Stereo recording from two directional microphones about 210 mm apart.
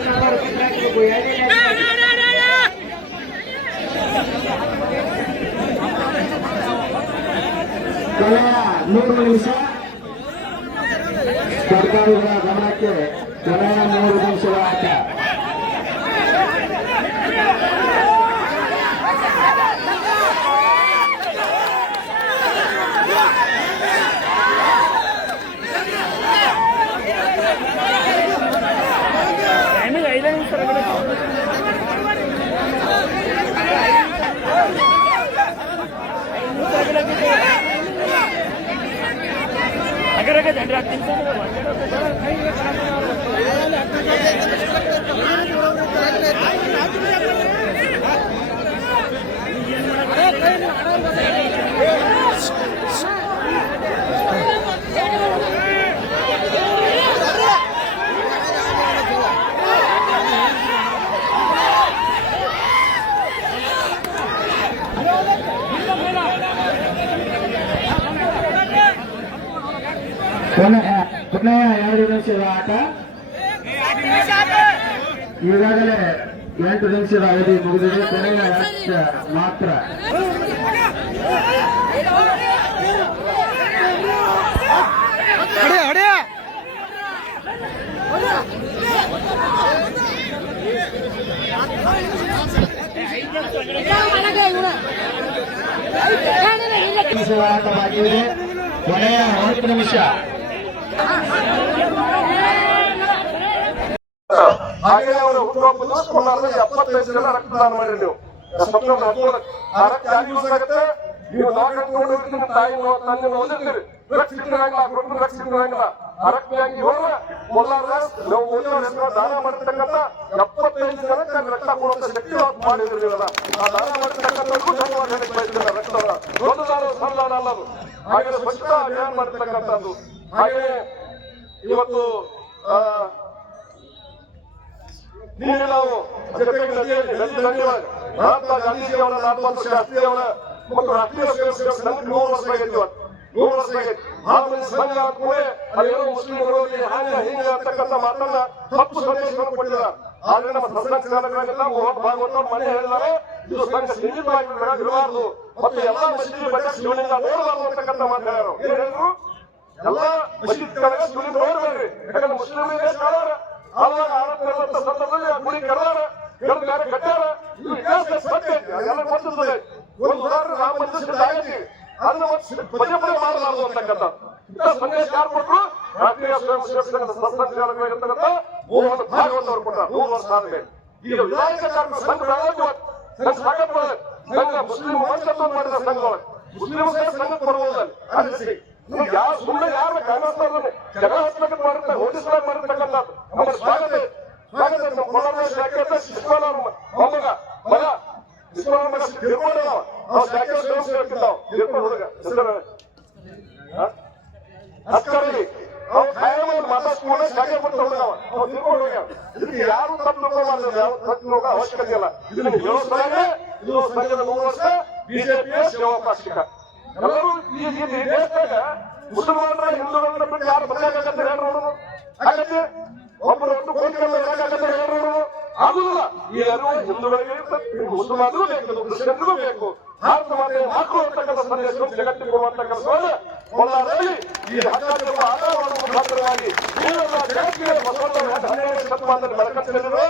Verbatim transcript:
ಮೂರು ನಿಮಿಷ ಸರ್ಕಾರದ ಗಮನಕ್ಕೆ ಕೊನೆಯ ಮೂರು ನಿಮಿಷದ ಆಟ. अगर अगर धनराज दिन से ಕೊನೆಯ ಎರಡು ನಿಮಿಷದ ಆಟ. ಈಗಾಗಲೇ ಎಂಟು ನಿಮಿಷದ ಅವಧಿ ಮುಗಿದಿದೆ. ಕೊನೆಯ ಮಾತ್ರ ನಿಮಿಷದ ಆಟವಾಗಿದೆ. ಕೊನೆಯ ಹತ್ತು ನಿಮಿಷ. ಹಾಗೆ ಅವರು ಹುಟ್ಟುಹಬ್ಬದ ಕೋಲಾರದ ಎಪ್ಪತ್ತೈದು ಜನ ರಕ್ತದಾನ ಮಾಡಿರಿ. ನೀವು ಆ ರಕ್ತ ಯಾಕೆ ಯೂಸ್ ಆಗುತ್ತೆ? ನೀವು ದವಾಖಾನೆ ತಾಯಿ ತಂದೆ ಓದಿರ್ತೀರಿ, ರಕ್ತ ಸಿಕ್ಕಿರಂಗಿಲ್ಲ, ಕೊಟ್ಟು ರಕ್ತ ಸಿಕ್ಕಿರಂಗಿಲ್ಲ. ಆ ರಕ್ತ ಯಾಕೆ ಹೋದ್ರೆ ಕೋಲಾರದ ನಾವು ಓದಿನ ಹೆಸರು ದಾನ ಮಾಡಿರ್ತಕ್ಕಂಥ ಎಪ್ಪತ್ತೈದು ಜನಕ್ಕೆ ರಕ್ತ ಕೊಡುವಂತ ಶಕ್ತಿ ಮಾಡಿದ್ರಿ. ನೀವೆಲ್ಲ ಆ ದಾನ ಮಾಡಿರ್ತಕ್ಕಂಥವ್ರಿಗೂ ಧನ್ಯವಾದ ಹೇಳಕ್ ಬಯಸ್ತಾರೆ. ರಕ್ತದ ದೊಡ್ಡ ದಾನ ಸಣ್ಣ ದಾನ ಅಲ್ಲದು. ಹಾಗೆ ಸ್ವಚ್ಛತಾ ಅಭಿಯಾನ ಮಾಡಿರ್ತಕ್ಕಂಥದ್ದು. ಹಾಗೆ ಇವತ್ತು ನಿನ್ನೆ ನಾವು ಜೊತೆಗೆ ನದಿಯಲ್ಲಿ ಧನ್ಯವಾದ ಮಹಾತ್ಮ ಗಾಂಧೀಜಿಯವರ ನಾಲ್ಕು ಶಾಸ್ತ್ರೀಯವರ ಮತ್ತು ರಾಷ್ಟ್ರೀಯ ಸ್ವಯಂ ಸೇವಕ ಸಂಘ ನೂರು ವರ್ಷ ಆಗೈತಿ. ಇವತ್ತು ನೂರು ವರ್ಷ ಆಗೈತಿ. ಆ ಸಂಘ ಹಾಕುವೇ ಅದೇನೋ ಮುಸ್ಲಿಮರಲ್ಲಿ ಹಾಗೆ ಹಿಂಗೆ ಅಂತಕ್ಕಂಥ ಮಾತನ್ನ ತಪ್ಪು ಸಂದೇಶವನ್ನು ಕೊಟ್ಟಿದ್ದಾರೆ. ಆದ್ರೆ ನಮ್ಮ ಸಂಘಟನೆಗಳಿಗೆಲ್ಲ ಮೋಹನ್ ಭಾಗವತ ಮನೆ ಹೇಳಿದ್ದಾರೆ, ಇದು ಸಂಘ ಸೀಮಿತವಾಗಿ ಬೆಳಗಿರಬಾರದು ಮತ್ತು ಎಲ್ಲಾ ಮಸೀದಿ ಬಗ್ಗೆ ಶಿವನಿಂದ ನೋಡಬಾರದು ಅಂತಕ್ಕಂಥ ಮಾತಾಡ್ಯಾರು. ಏನ್ ಹೇಳಿದ್ರು? ಎಲ್ಲಾ ಮಸೀದಿ ಕಡೆಗೆ ಶಿವನಿಂದ ನೋಡ್ಬೇಡ್ರಿ, ಯಾಕಂದ್ರೆ ಮುಸ್ಲಿಮರಿಗೆ ಕಾಲಾರ ಆವಾಗ ಆರೋಪ ಸಂದರ್ಭದಲ್ಲಿ ಆ ಗುಡಿ ಕರೆದಾರ ಎರಡು ಬೇರೆ ಕಟ್ಟಾರ. ಇದು ಇತಿಹಾಸ ಸತ್ಯ ಎಲ್ಲ ಗೊತ್ತಿರ್ತದೆ. ಒಂದು ಉದಾಹರಣೆ ರಾಮ ಮಂದಿರ ಆಗೈತಿ, ಅದನ್ನ ಪದೇ ಪದೇ ಮಾಡಬಾರದು ಅಂತಕ್ಕಂಥ ಇಂಥ ಸಂದೇಶ ಯಾರು ಕೊಟ್ಟರು? ರಾಷ್ಟ್ರೀಯ ಸ್ವಯಂ ಸೇವಕ ಸಂಘದ ಸಂಸ್ಥಾನವಾಗಿರ್ತಕ್ಕಂಥ ಮೋಹನ್ ಭಾಗವತ್ ಅವರು ಕೊಟ್ಟ. ನೂರು ವರ್ಷ ಆದ್ಮೇಲೆ ಈಗ ವಿನಾಯಕ ಸಂಘ ಸಂಘ ಸಾಕತ್ ಸಂಘ ಮುಸ್ಲಿಂ ವಂಶತ್ವ ಮಾಡಿದ ಸಂಘದೊಳಗೆ ಮುಸ್ಲಿಂ ಸಂಘ ಕೊಡುವುದಲ್ಲಿ ಆರಿಸಿ ಯಾವ ಸುಮ್ಮನೆ ಯಾರು ಕಾಂಗ್ರೆಸ್ ಜನ ಹಚ್ಚಬೇಕಂತ ಮಾಡಿರ್ತಾರೆ, ಓದಿಸ್ಲಾಗ ಮಾಡಿರ್ತಕ್ಕಂಥದ್ದು ನಮ್ಮ ಸ್ವಾಗತ ಸ್ವಾಗತ. ನಮ್ಮ ಕೊರೋನಾ ಶಾಖೆ ಶಿಸ್ವಾಲ ಮೊಮ್ಮಗ ಮಗ ಶಿಸ್ವಾಲ ಮಗ ತಿರ್ಕೊಂಡ ನಾವು ಶಾಖೆ ಸ್ವಯಂ ಸೇವಕಿದ್ದಾವ್ ತಿರ್ಕೊಂಡು ಹುಡುಗ ಅಸ್ಕರಲ್ಲಿ ನಾವು ಖಾಯಂ ಮಾತಾಡ್ಕೊಂಡು ಶಾಖೆ ಕೊಟ್ಟು ಹುಡುಗ ನಾವು ತಿರ್ಕೊಂಡು ಹೋಗ್ಯಾವ. ಇದಕ್ಕೆ ಯಾರು ತಪ್ಪು ಮಾಡಿದ್ರೆ ಯಾವ ತಪ್ಪು ಹೋಗೋ ಅವಶ್ಯಕತೆ ಇಲ್ಲ. ಇದನ್ನ ಹೇಳೋ ಸಲಹೆ ಇದು ಸಂಘದ ನೂರು ವರ್ಷ ಬಿಜೆಪಿಯ ಸೇವಾ ಪಾಕ್ಷಿಕ. ಎಲ್ಲರೂ ಈ ದೇಶದಾಗ ಮುಸಲ್ಮಾನರ ಹಿಂದೂಗಳನ್ನ ಬಿಟ್ಟು ಯಾರು ಬದಲಾಗತ್ತೆ ಹೇಳಿ ನೋಡೋದು ಹಾಗತ್ತೆ. ಒಬ್ಬರು ಒಟ್ಟು ಕೋಟಿಗಳನ್ನ ಬದಲಾಗತ್ತೆ ಹೇಳಿ ನೋಡೋದು ಆಗುದಿಲ್ಲ. ಈ ಅರಿವು ಹಿಂದೂಗಳಿಗೆ ಮುಸಲ್ಮಾನರು ಬೇಕು, ಕ್ರಿಶ್ಚಿಯನ್ರಿಗೂ ಬೇಕು. ಭಾರತ ಮಾತೆ ಮಕ್ಕಳು ಅಂತಕ್ಕಂಥ ಸಂದೇಶವನ್ನು ಜಗತ್ತಿಗೆ ಕೊಡುವಂತ ಕೆಲಸವನ್ನು ಕೋಲಾರದಲ್ಲಿ ಈ ಹತ್ತಾರು ಆಧಾರವನ್ನು ಮುಖಾಂತರವಾಗಿ ಜಗತ್ತಿಗೆ ಬಸವಣ್ಣ ಹನ್ನೆರಡನೇ ಶತಮಾನದಲ್ಲಿ ಬೆಳಕತ್ತಿರುವ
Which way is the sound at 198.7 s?
10° left (ahead or behind).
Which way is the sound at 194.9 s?
15° left (ahead or behind).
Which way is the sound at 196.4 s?
20° left (ahead or behind).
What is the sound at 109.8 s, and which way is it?
A man's voice, 15° left (ahead or behind).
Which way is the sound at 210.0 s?
20° left (ahead or behind).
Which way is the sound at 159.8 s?
15° left (ahead or behind).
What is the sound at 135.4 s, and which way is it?
A man's voice, 15° left (ahead or behind).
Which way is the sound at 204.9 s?
15° left (ahead or behind).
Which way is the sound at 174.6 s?
15° left (ahead or behind).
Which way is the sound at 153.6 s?
15° left (ahead or behind).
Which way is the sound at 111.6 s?
15° left (ahead or behind).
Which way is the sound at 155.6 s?
15° left (ahead or behind).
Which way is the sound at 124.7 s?
20° left (ahead or behind).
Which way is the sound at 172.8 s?
15° left (ahead or behind).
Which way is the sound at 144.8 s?
15° left (ahead or behind).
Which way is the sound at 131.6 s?
20° left (ahead or behind).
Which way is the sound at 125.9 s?
15° left (ahead or behind).